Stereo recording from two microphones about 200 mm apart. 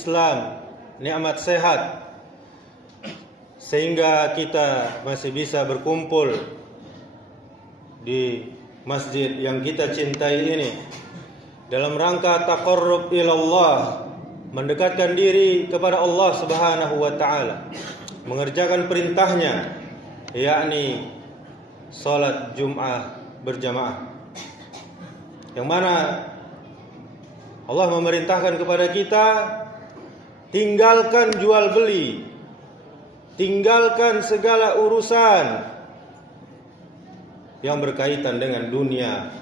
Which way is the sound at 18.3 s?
25° left (ahead or behind).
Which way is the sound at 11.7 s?
30° left (ahead or behind).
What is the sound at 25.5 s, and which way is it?
A man's voice, 25° left (ahead or behind).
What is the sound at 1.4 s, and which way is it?
A man's voice, 25° left (ahead or behind).